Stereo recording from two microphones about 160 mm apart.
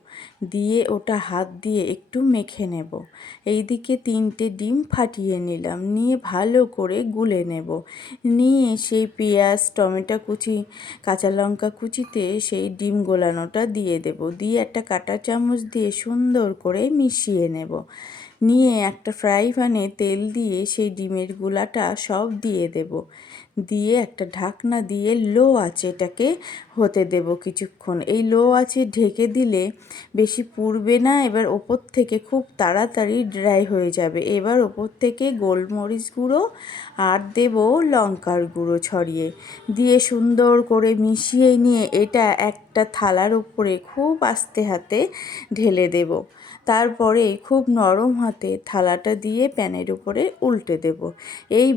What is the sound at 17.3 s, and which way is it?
A woman's voice, 25° left (ahead or behind).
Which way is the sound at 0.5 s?
30° left (ahead or behind).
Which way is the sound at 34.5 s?
25° left (ahead or behind).